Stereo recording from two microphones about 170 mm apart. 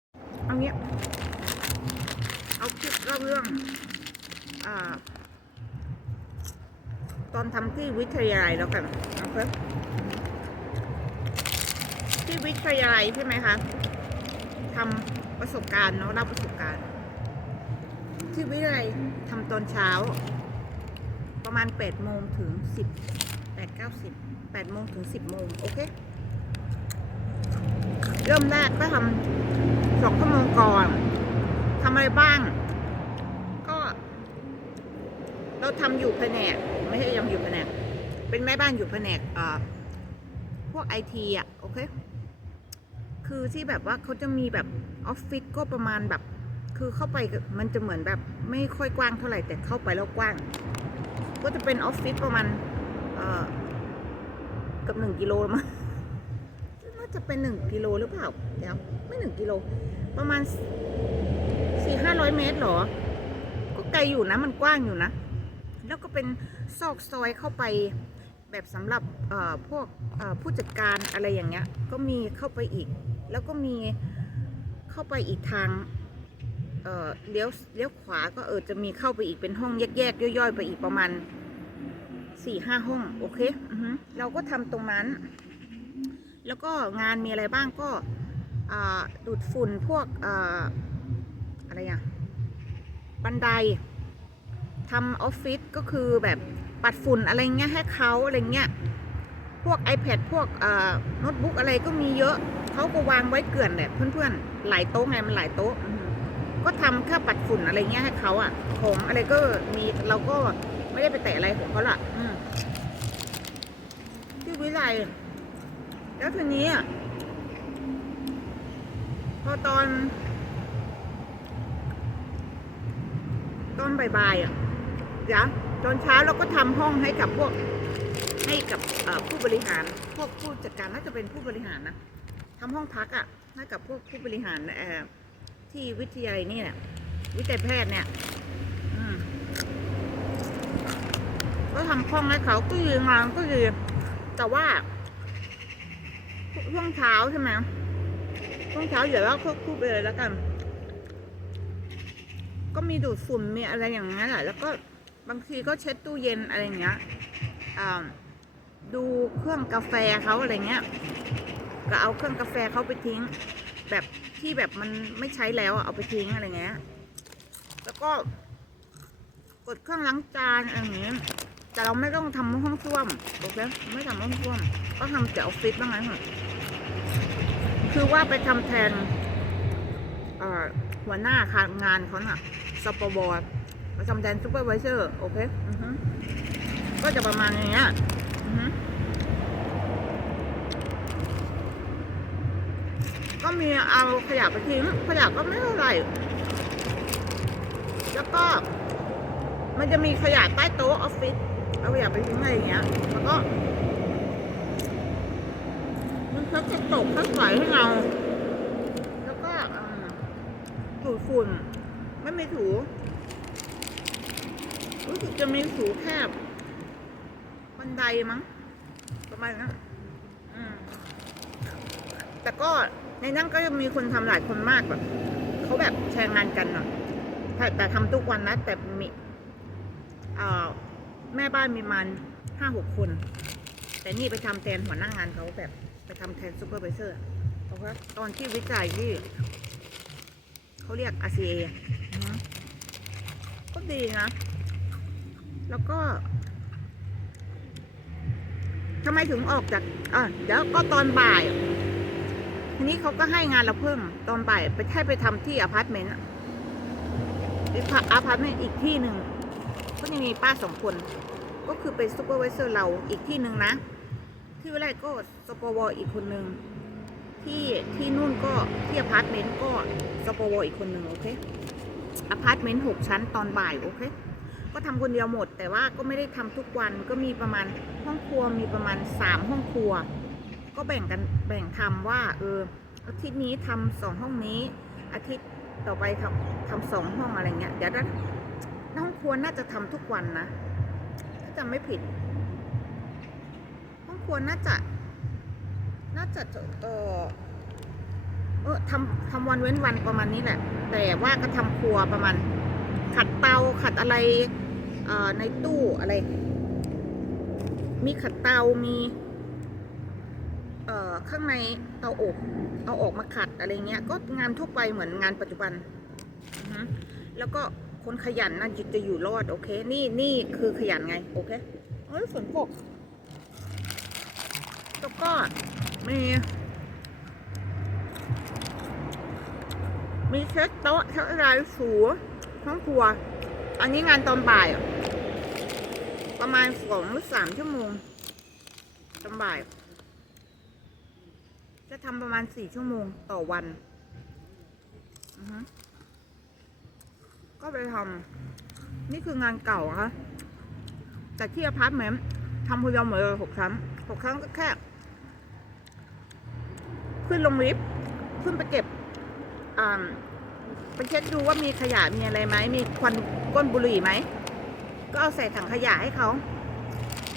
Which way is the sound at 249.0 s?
15° right (ahead or behind).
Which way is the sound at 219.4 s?
15° right (ahead or behind).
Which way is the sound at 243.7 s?
15° right (ahead or behind).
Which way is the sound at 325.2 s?
15° right (ahead or behind).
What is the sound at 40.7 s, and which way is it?
Speech, 15° right (ahead or behind).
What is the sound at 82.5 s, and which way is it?
Speech, 15° right (ahead or behind).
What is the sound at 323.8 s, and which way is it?
Music, 5° left (ahead or behind).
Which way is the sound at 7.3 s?
15° right (ahead or behind).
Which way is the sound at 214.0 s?
5° left (ahead or behind).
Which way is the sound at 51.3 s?
20° right (ahead or behind).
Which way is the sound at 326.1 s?
15° right (ahead or behind).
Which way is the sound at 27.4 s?
20° right (ahead or behind).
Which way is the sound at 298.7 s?
15° right (ahead or behind).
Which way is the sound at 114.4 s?
10° right (ahead or behind).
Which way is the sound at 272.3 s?
15° right (ahead or behind).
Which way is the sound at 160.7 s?
20° right (ahead or behind).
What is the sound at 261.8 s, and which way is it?
Speech, 15° right (ahead or behind).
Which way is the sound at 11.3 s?
Centre (ahead or behind).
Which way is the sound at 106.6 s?
15° right (ahead or behind).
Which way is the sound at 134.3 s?
15° right (ahead or behind).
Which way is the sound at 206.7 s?
15° right (ahead or behind).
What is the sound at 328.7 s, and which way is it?
Vehicle, 20° right (ahead or behind).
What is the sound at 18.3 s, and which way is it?
A woman's voice, 20° right (ahead or behind).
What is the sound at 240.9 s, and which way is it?
Speech, 15° right (ahead or behind).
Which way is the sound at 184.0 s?
20° right (ahead or behind).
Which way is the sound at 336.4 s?
15° right (ahead or behind).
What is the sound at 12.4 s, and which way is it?
A woman's voice, 15° right (ahead or behind).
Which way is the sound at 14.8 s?
5° left (ahead or behind).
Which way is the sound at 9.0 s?
5° left (ahead or behind).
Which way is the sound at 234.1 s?
10° right (ahead or behind).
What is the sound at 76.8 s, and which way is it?
Speech, 15° right (ahead or behind).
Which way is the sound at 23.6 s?
15° right (ahead or behind).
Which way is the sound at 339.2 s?
10° right (ahead or behind).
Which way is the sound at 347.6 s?
15° right (ahead or behind).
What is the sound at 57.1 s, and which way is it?
Speech, 20° right (ahead or behind).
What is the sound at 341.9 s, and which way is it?
Speech, 15° right (ahead or behind).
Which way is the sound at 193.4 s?
15° right (ahead or behind).